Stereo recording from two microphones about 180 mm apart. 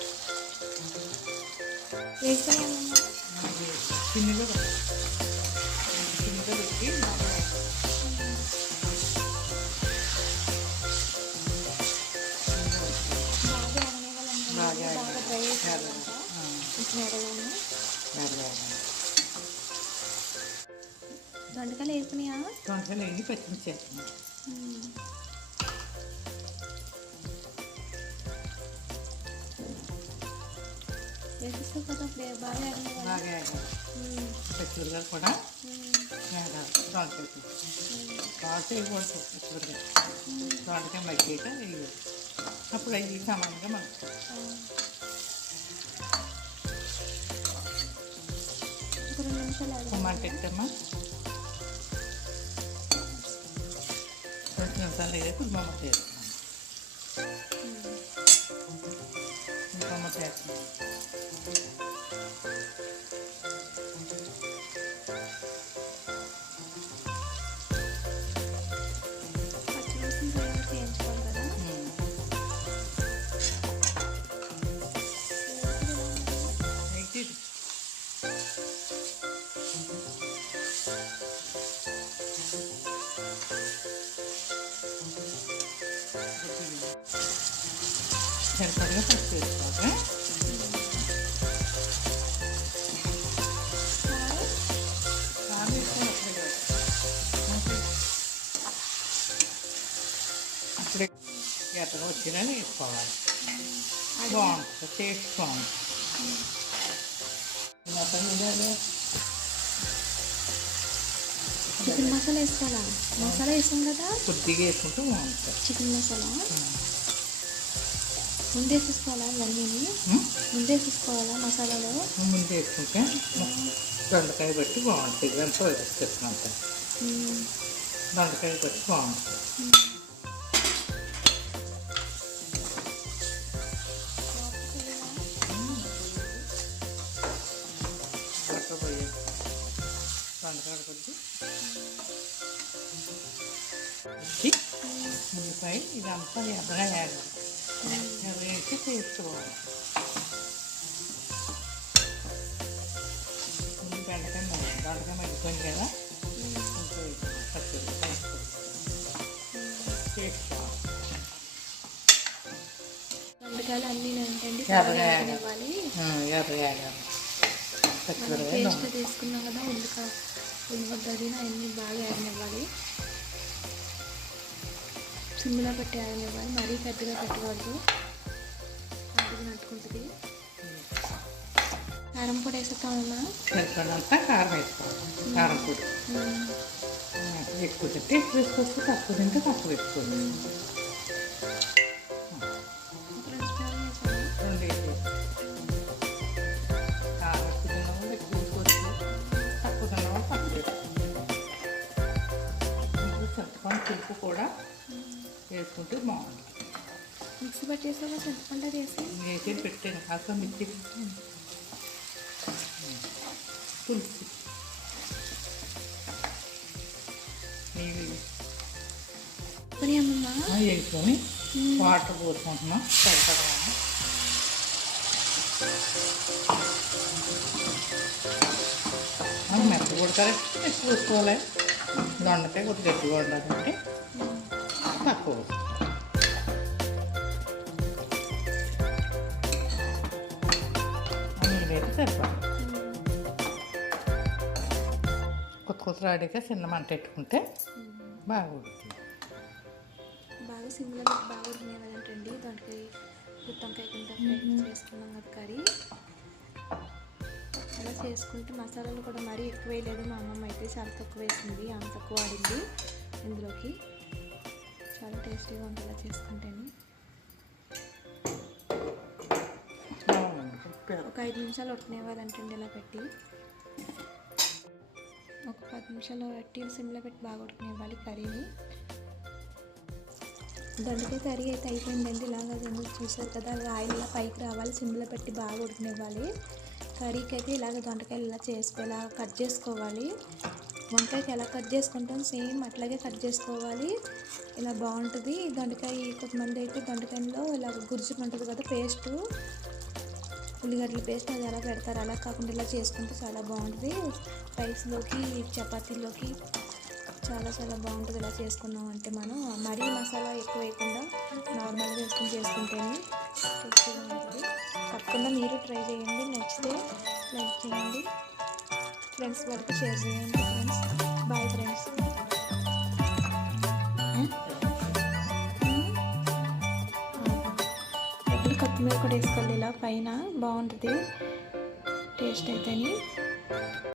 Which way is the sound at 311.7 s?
Centre (ahead or behind).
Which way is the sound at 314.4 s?
Centre (ahead or behind).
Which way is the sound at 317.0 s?
Centre (ahead or behind).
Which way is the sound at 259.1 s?
Centre (ahead or behind).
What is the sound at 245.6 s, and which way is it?
Speech, 50° left (ahead or behind).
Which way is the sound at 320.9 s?
Centre (ahead or behind).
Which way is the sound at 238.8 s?
Centre (ahead or behind).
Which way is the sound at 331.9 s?
Centre (ahead or behind).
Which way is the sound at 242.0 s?
Centre (ahead or behind).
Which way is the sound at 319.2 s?
Centre (ahead or behind).